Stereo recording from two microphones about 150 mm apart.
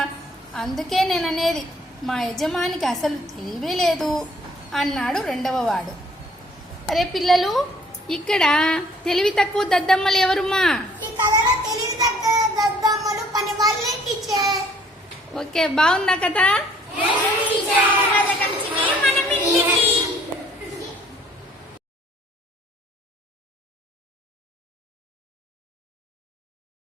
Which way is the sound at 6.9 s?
Centre (ahead or behind).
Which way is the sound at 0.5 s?
Centre (ahead or behind).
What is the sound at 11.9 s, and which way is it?
Child singing, 25° right (ahead or behind).